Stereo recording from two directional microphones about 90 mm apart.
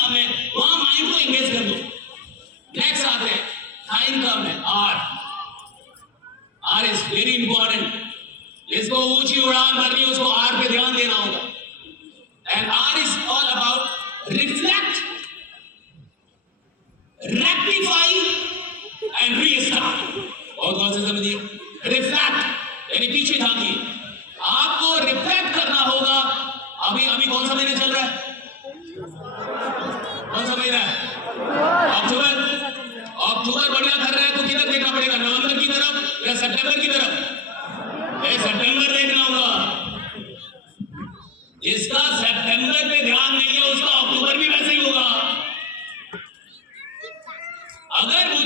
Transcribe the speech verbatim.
में वहां माइंड को एंगेज कर दो। नेक्स्ट आते हैं साइन का में are. Are is very important. जिसको ऊंची उड़ान भरनी है उसको आर पे ध्यान देना होगा। And are is all about reflect, rectify and restart. और कौन से समझिए रिफ्लेक्ट यानी पीछे झांकिए। आपको रिफ्लेक्ट करना होगा। अभी अभी कौन सा महीना चल रहा है? कौन सा महीना है? अक्टूबर। अक्टूबर बढ़िया कर रहा है तो किधर देखना पड़ेगा? नवंबर की तरफ या सितंबर की तरफ? सितंबर देखना होगा। जिसका सितंबर पे ध्यान नहीं है उसका अक्टूबर भी वैसे ही होगा। अगर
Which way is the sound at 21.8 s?
20° right (ahead or behind).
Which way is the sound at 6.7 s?
20° right (ahead or behind).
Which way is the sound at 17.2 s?
20° right (ahead or behind).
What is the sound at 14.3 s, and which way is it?
Music, 25° right (ahead or behind).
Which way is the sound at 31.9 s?
20° right (ahead or behind).